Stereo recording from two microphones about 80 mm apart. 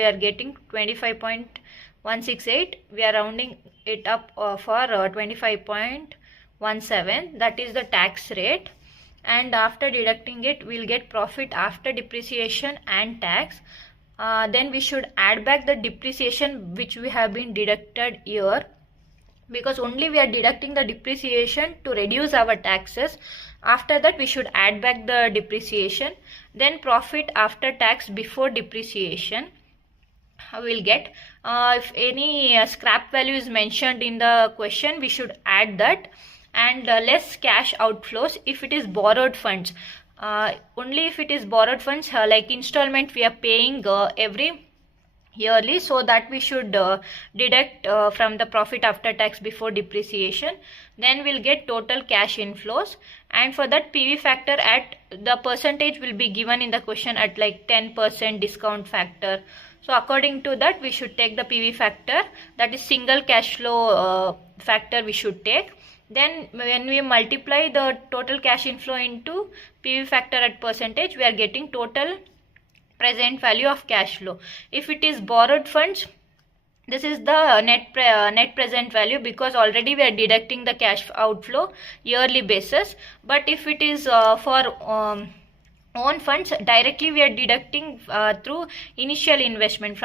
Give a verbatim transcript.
we are getting twenty-five point one six eight. We are rounding it up uh, for uh, twenty-five point one seven. That is the tax rate, and after deducting it we'll get profit after depreciation and tax. Uh, then we should add back the depreciation which we have been deducted here, because only we are deducting the depreciation to reduce our taxes. After that we should add back the depreciation. Then profit after tax before depreciation will get. Uh, if any uh, scrap value is mentioned in the question, we should add that. And uh, less cash outflows if it is borrowed funds. Uh, only if it is borrowed funds, uh, like installment we are paying uh, every yearly, so that we should uh, deduct uh, from the profit after tax before depreciation. Then we'll get total cash inflows, and for that P V factor at the percentage will be given in the question at like ten percent discount factor. So according to that we should take the P V factor, that is single cash flow uh, factor we should take. Then when we multiply the total cash inflow into P V factor at percentage, we are getting total present value of cash flow. If it is borrowed funds, this is the net pre uh, net present value, because already we are deducting the cash outflow yearly basis. But if it is uh, for um, own funds, directly we are deducting uh, through initial investment.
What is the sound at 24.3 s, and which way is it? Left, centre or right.
A woman's voice, centre.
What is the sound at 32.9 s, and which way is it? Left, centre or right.
Speech, centre.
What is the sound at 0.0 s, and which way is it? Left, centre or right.
Speech, left.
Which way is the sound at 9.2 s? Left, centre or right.
Left.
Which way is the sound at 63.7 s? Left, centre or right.
Left.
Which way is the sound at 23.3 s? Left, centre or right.
Left.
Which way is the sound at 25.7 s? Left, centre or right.
Left.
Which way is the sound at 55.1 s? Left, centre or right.
Centre.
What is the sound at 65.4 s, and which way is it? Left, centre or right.
A woman's voice, left.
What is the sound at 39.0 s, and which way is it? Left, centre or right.
Speech, centre.